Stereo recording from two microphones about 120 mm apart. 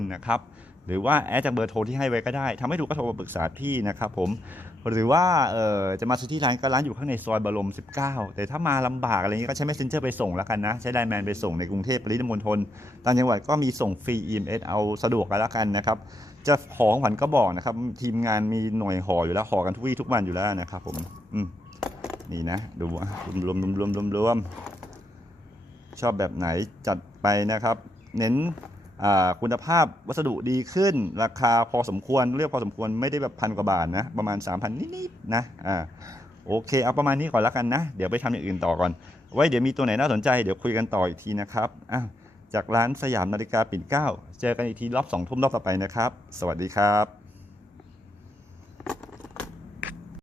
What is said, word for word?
นะครับหรือว่าแอดจากเบอร์โทรที่ให้ไว้ก็ได้ทำให้ถูกก็โทรมาปรึกษาพี่นะครับผมหรือว่าเอ่อจะมาซื้อที่ร้านก็ร้านอยู่ข้างในซอยบรมสิบเก้าแต่ถ้ามาลำบากอะไรนี้ก็ใช้ Messenger ไปส่งแล้วกันนะใช้ไลน์แมนไปส่งในกรุงเทพปริมณฑลต่างจังหวัดก็มีส่งฟรี อี เอ็ม เอส เอาสะดวกกันแล้วกันนะครับจะห่อของขวัญก็บอกนะครับทีมงานมีหน่วยห่ออยู่แล้วห่อกันทุกวี่ทุกวันอยู่แล้วนะครับผมอืมนี่นะดูรวมรวมรวมรวมรวมชอบแบบไหนจัดไปนะครับเน้นคุณภาพวัสดุดีขึ้นราคาพอสมควรเรียกพอสมควรไม่ได้แบบพันกว่าบาทนะประมาณ สามพัน นิดๆนะอ่าโอเคเอาประมาณนี้ก่อนแล้วกันนะเดี๋ยวไปทำอย่างอื่นต่อก่อนไว้เดี๋ยวมีตัวไหนน่าสนใจเดี๋ยวคุยกันต่ออีกทีนะครับอ่ะจากร้านสยามนาฬิกาปิ่นเกล้าเจอกันอีกทีรอบสองทุ่มรอบต่อไปนะครับสวัสดีครับ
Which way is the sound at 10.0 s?
15° right (ahead or behind).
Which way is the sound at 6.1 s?
40° right (ahead or behind).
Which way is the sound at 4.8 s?
25° right (ahead or behind).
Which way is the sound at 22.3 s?
30° right (ahead or behind).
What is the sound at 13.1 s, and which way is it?
Speech, 30° right (ahead or behind).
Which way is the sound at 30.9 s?
15° right (ahead or behind).